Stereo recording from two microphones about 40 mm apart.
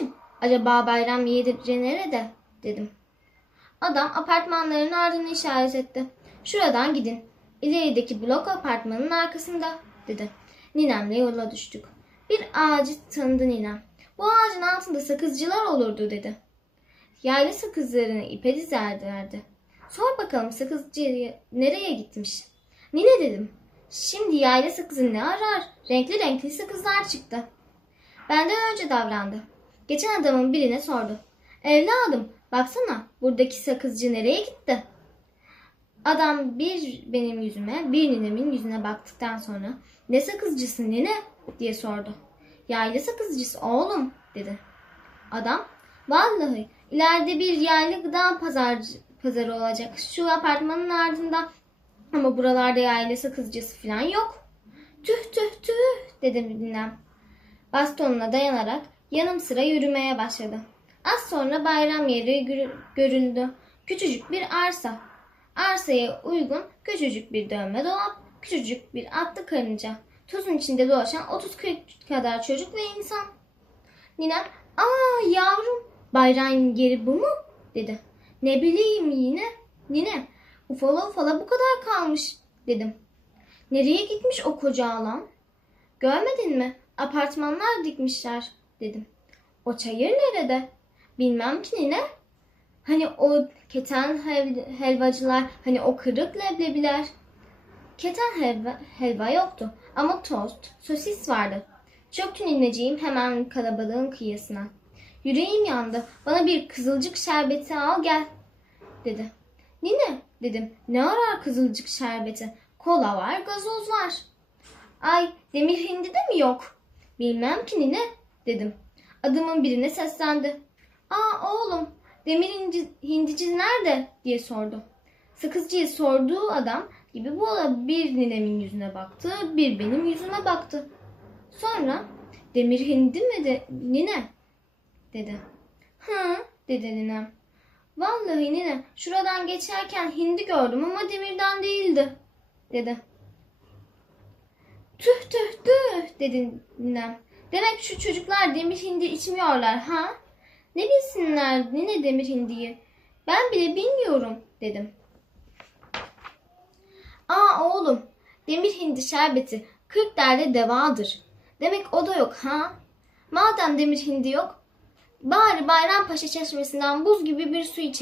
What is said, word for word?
Acaba bayram yeri nerede dedim. Adam apartmanların ardını işaret etti. Şuradan gidin. İlerideki blok apartmanın arkasında dedi. Ninemle yola düştük. Bir ağacı tanıdı ninem. Bu ağacın altında sakızcılar olurdu dedi. Yaylı sakızlarını ipe dizerlerdi. Sor bakalım sakızcı nereye gitmiş? Nine dedim. Şimdi yaylı sakızı ne arar? Renkli renkli sakızlar çıktı. Benden önce davrandı. Geçen adamın birine sordu. Evladım baksana buradaki sakızcı nereye gitti? Adam bir benim yüzüme bir ninemin yüzüne baktıktan sonra ne sakızcısı nine diye sordu. Yaylı sakızcısı oğlum dedi. Adam vallahi ileride bir yaylı gıda pazarcı, pazarı olacak şu apartmanın ardında ama buralarda yaylı sakızcısı falan yok. Tüh tüh tüh dedi ninem. Bastonuna dayanarak yanım sıra yürümeye başladı. Az sonra bayram yeri göründü. Küçücük bir arsa. Arsaya uygun küçücük bir dönme dolap, küçücük bir atlı karınca. Tozun içinde dolaşan otuz kırk kadar çocuk ve insan. Ninem, ''Aa yavrum, bayram yeri bu mu?'' dedi. ''Ne bileyim yine, nine, ufala ufala bu kadar kalmış.'' dedim. ''Nereye gitmiş o koca alan?'' ''Görmedin mi? Apartmanlar dikmişler.'' dedim. ''O çayır nerede?'' ''Bilmem ki nine.'' Hani o keten hel- helvacılar, hani o kırık leblebiler. Keten helva, helva yoktu ama tost, sosis vardı. Çöktü nineciğim hemen kalabalığın kıyısına. Yüreğim yandı. Bana bir kızılcık şerbeti al gel dedi. Nine dedim. Ne arar kızılcık şerbeti? Kola var, gazoz var. Ay demir hindi de mi yok? Bilmem ki nine dedim. Adamın birine seslendi. Aa oğlum. Demir hindici nerede diye sordu. Sakızcıyı sorduğu adam gibi bu ola bir ninemin yüzüne baktı, bir benim yüzüme baktı. Sonra demir hindi mi de nine dedi. Hı dedi ninem. Vallahi nine şuradan geçerken hindi gördüm ama demirden değildi dedi. Tüh tüh tüh dedi ninem. Demek şu çocuklar demir hindi içmiyorlar ha? Ne bilsinler nine demir hindiyi? Ben bile bilmiyorum dedim. Aa oğlum, demir hindi şerbeti kırk derde devadır. Demek o da yok ha? Madem demir hindi yok, bari Bayrampaşa çeşmesinden buz gibi bir su içelim.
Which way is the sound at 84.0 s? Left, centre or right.
Centre.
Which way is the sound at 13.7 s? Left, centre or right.
Right.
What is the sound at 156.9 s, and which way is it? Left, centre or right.
Babbling, centre.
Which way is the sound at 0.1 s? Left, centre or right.
Centre.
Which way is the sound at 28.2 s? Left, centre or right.
Centre.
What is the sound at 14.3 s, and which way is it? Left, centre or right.
A woman's voice, centre.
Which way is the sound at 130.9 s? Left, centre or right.
Centre.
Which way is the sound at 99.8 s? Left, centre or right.
Centre.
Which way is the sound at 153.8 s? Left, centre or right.
Right.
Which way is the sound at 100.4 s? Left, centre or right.
Right.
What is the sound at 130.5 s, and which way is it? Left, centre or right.
A child's voice, right.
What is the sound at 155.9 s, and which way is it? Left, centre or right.
Cupboard open or close, right.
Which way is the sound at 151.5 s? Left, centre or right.
Centre.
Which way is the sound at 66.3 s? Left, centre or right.
Centre.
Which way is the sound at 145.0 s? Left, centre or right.
Centre.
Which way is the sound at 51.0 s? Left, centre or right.
Centre.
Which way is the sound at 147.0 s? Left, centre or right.
Centre.